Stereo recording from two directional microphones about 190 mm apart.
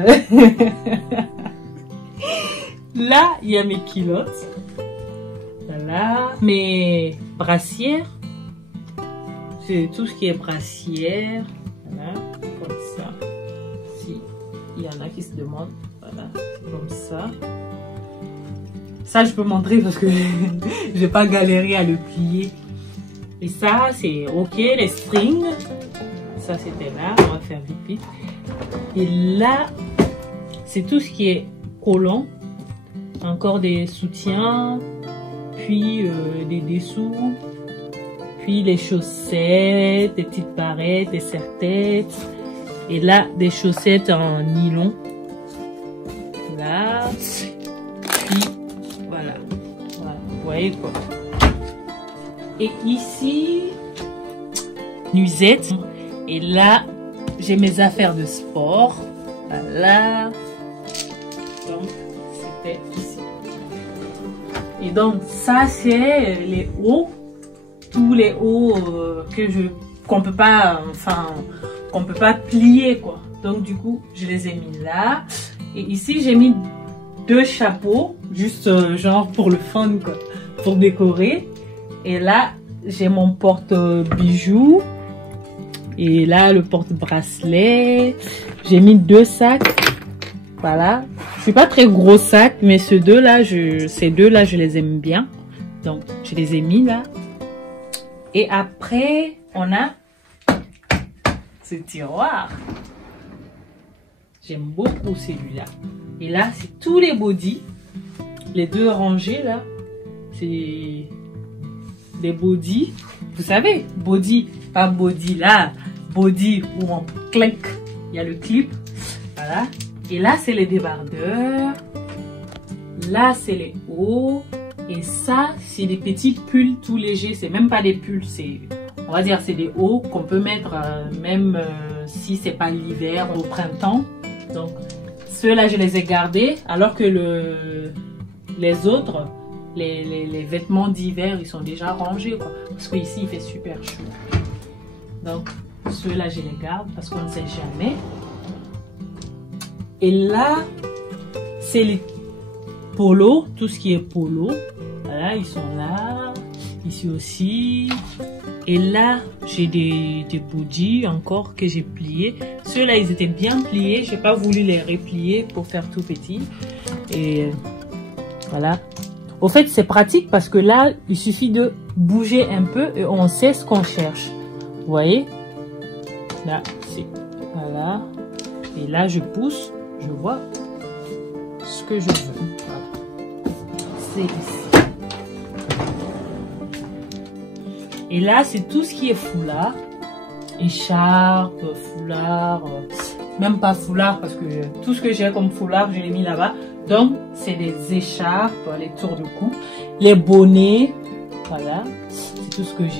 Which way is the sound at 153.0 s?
35° right (ahead or behind).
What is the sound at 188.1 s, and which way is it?
Music, 40° right (ahead or behind).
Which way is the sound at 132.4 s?
10° right (ahead or behind).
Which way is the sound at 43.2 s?
45° right (ahead or behind).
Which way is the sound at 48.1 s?
Centre (ahead or behind).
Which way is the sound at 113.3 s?
30° right (ahead or behind).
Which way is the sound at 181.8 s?
20° right (ahead or behind).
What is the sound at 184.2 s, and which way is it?
Speech, 15° right (ahead or behind).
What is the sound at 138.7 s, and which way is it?
Speech, 35° right (ahead or behind).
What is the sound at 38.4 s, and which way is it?
Music, 30° right (ahead or behind).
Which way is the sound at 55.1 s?
35° right (ahead or behind).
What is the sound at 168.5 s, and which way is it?
Speech, 15° right (ahead or behind).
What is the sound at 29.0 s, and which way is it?
Music, 35° right (ahead or behind).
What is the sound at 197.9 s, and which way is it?
Speech, 10° right (ahead or behind).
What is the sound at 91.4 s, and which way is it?
Speech, 25° right (ahead or behind).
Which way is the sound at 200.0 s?
25° right (ahead or behind).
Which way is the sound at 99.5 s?
Centre (ahead or behind).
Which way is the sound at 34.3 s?
35° right (ahead or behind).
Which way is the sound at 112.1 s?
35° right (ahead or behind).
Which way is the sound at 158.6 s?
50° right (ahead or behind).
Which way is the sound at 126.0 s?
20° right (ahead or behind).